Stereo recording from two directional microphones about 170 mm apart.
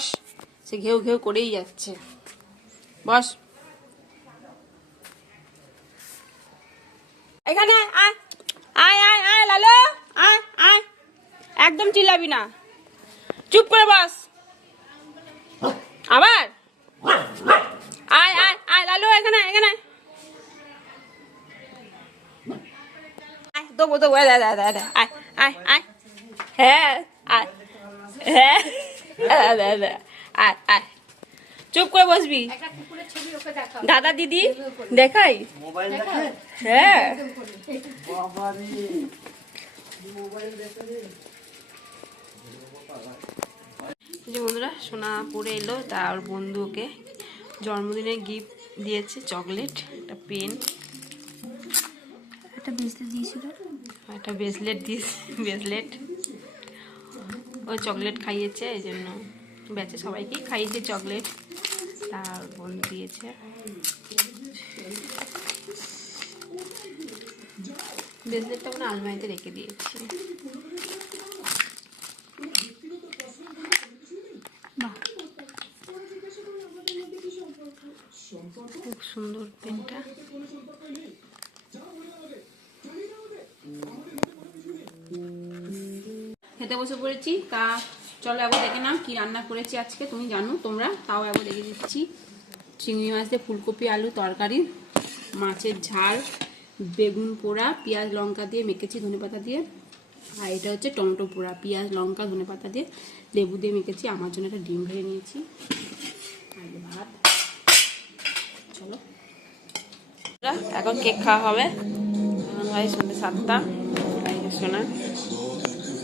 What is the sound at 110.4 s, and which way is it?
A woman's voice, centre (ahead or behind).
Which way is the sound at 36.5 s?
10° right (ahead or behind).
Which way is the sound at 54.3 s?
5° right (ahead or behind).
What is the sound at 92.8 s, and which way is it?
Speech, 65° left (ahead or behind).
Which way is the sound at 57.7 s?
Centre (ahead or behind).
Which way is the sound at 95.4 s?
50° left (ahead or behind).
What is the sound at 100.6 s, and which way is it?
Speech, 50° left (ahead or behind).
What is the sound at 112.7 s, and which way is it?
A woman's voice, 5° right (ahead or behind).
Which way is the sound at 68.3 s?
15° right (ahead or behind).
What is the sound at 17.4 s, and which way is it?
Dog, centre (ahead or behind).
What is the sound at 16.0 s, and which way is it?
Speech, 5° right (ahead or behind).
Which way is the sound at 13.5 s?
10° right (ahead or behind).